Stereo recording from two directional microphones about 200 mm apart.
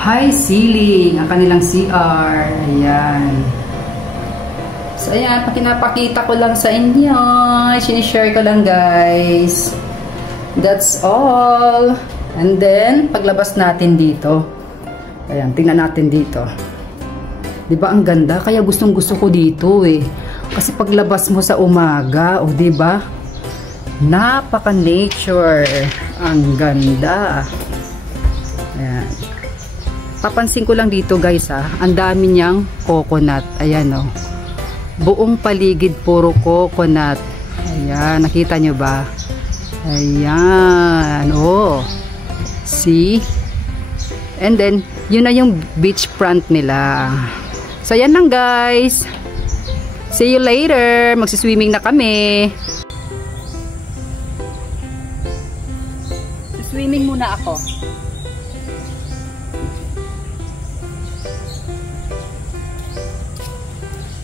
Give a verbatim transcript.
high ceiling ang kanilang C R. Ayan. So, ayan. Pinapakita ko lang sa inyo. Sinishare ko lang, guys. That's all. And then, paglabas natin dito. Ayan. Tingnan natin dito. Diba ang ganda? Kaya gustong gusto ko dito eh. Kasi paglabas mo sa umaga, o oh, diba? Napaka-nature. Ang ganda. Ayan. Papansin ko lang dito guys ha. Ang dami niyang coconut. Ayan o. Oh. Buong paligid puro coconut. Ayan. Nakita nyo ba? Ayan. Oh. See? And then, yun na yung beach front nila. So, ayan lang guys. See you later. Magsiswimming na kami. Swimming muna ako.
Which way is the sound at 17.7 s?
15° left (ahead or behind).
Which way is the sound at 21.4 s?
15° left (ahead or behind).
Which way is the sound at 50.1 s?
5° left (ahead or behind).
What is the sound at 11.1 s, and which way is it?
A woman's voice, 15° left (ahead or behind).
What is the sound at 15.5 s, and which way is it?
A woman's voice, 10° left (ahead or behind).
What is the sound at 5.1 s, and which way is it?
A woman's voice, 25° left (ahead or behind).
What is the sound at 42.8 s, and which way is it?
Speech, 5° left (ahead or behind).